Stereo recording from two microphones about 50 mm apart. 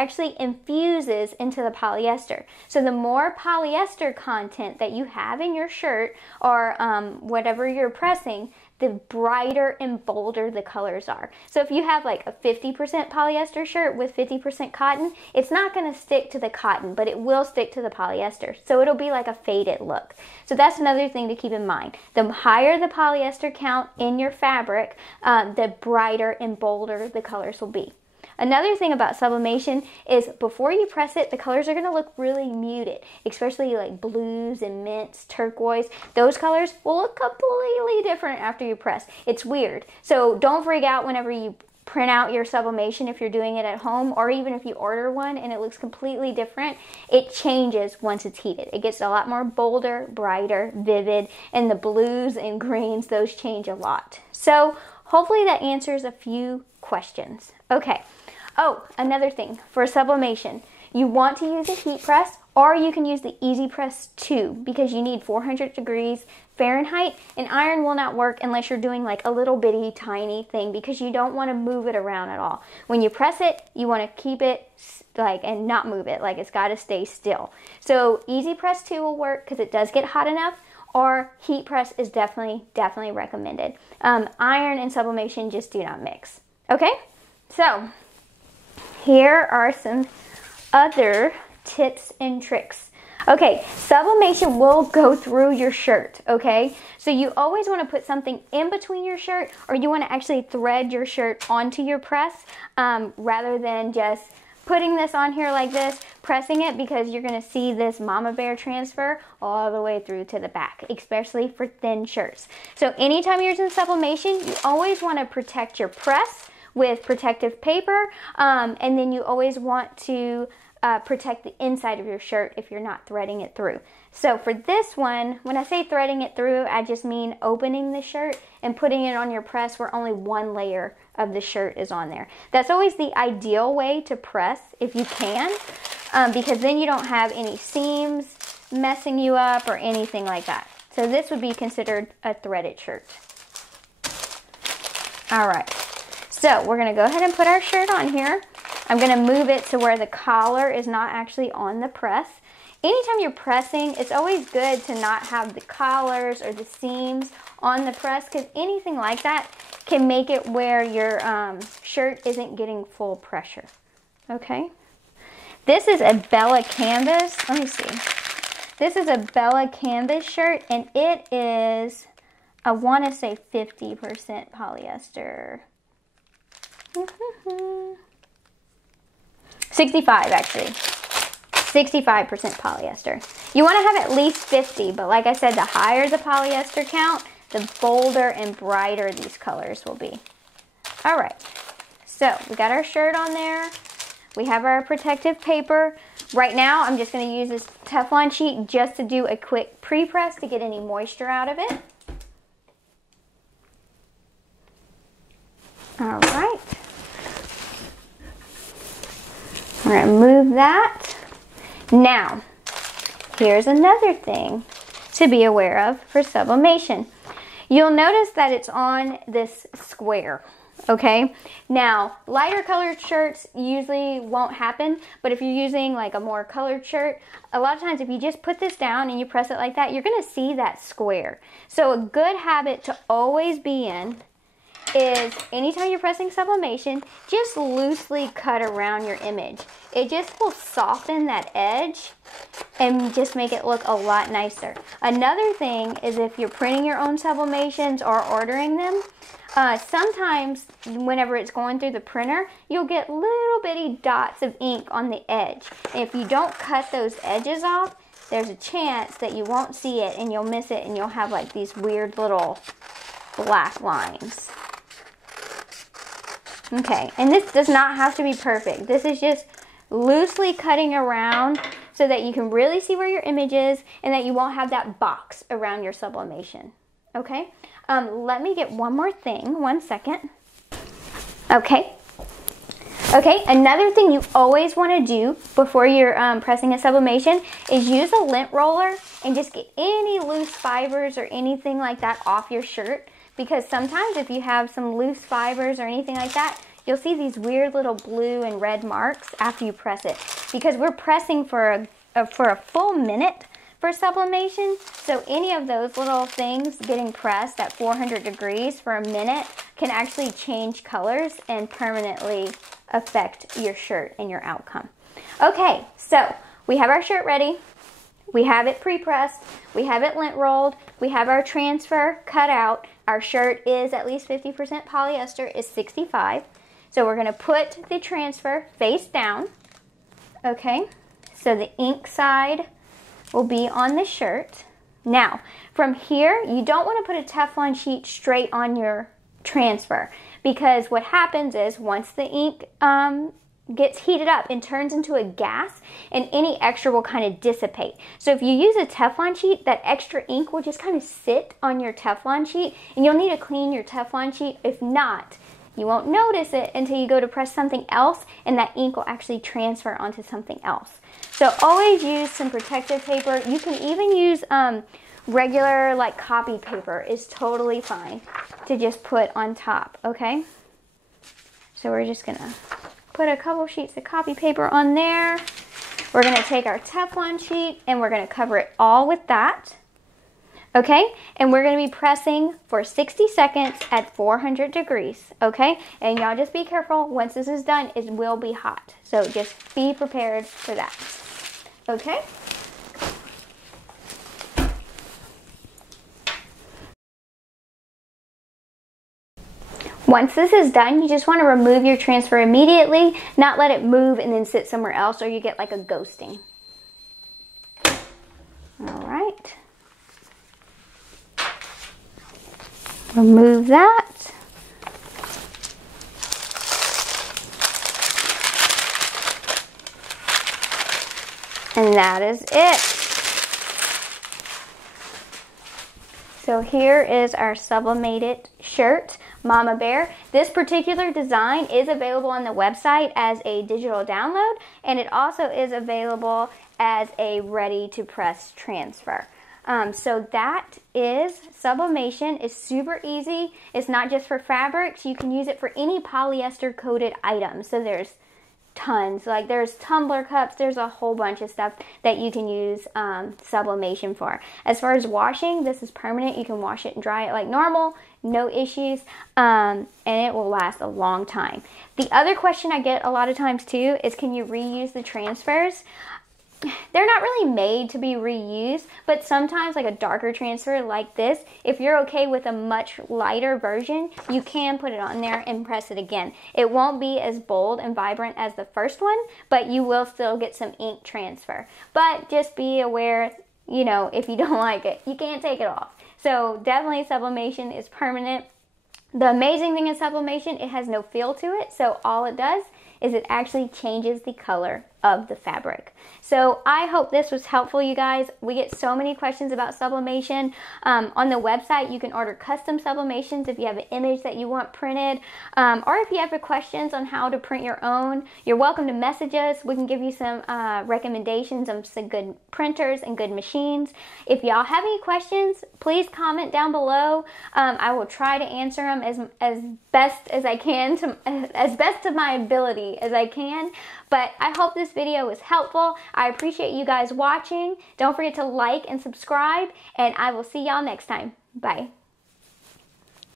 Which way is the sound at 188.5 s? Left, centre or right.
Centre.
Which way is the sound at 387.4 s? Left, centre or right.
Right.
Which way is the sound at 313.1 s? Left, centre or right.
Right.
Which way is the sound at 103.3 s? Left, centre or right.
Right.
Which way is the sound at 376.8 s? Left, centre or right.
Right.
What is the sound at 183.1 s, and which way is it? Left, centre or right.
Zipper, centre.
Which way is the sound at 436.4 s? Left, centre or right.
Centre.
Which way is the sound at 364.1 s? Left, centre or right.
Centre.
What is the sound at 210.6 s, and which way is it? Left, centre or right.
A woman's voice, right.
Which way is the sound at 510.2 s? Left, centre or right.
Right.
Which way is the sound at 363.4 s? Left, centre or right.
Centre.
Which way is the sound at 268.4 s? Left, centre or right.
Right.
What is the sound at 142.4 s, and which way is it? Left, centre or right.
Speech, right.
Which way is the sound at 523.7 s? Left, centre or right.
Centre.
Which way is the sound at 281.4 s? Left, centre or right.
Right.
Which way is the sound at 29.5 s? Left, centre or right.
Right.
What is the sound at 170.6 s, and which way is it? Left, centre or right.
Speech, centre.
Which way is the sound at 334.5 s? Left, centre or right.
Right.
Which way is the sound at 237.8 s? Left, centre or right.
Centre.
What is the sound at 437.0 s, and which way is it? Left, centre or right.
A woman's voice, right.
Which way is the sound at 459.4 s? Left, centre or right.
Centre.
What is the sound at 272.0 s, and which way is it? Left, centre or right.
Speech, right.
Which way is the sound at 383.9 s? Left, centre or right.
Centre.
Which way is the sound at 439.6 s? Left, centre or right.
Right.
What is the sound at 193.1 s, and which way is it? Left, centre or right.
Speech, right.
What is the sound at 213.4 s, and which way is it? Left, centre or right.
A woman's voice, right.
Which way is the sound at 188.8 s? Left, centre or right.
Right.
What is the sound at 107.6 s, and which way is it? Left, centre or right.
Speech, right.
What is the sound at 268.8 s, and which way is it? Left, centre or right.
Speech, right.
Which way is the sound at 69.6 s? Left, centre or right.
Right.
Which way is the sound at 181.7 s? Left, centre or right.
Right.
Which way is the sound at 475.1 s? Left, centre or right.
Centre.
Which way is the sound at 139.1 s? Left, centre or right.
Right.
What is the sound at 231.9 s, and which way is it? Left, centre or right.
Speech, right.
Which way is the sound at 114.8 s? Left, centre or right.
Right.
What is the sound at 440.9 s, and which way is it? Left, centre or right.
Speech, right.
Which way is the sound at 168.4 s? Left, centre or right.
Centre.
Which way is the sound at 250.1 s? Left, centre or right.
Right.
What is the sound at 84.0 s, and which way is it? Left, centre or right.
Speech, right.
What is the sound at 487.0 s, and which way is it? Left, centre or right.
A woman's voice, right.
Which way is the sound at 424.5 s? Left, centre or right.
Centre.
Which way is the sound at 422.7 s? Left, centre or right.
Centre.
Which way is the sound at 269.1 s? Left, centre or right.
Right.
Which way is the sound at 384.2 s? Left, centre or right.
Right.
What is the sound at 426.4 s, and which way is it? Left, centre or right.
A woman's voice, right.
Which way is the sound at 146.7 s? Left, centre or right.
Right.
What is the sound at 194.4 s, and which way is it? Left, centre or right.
Speech, right.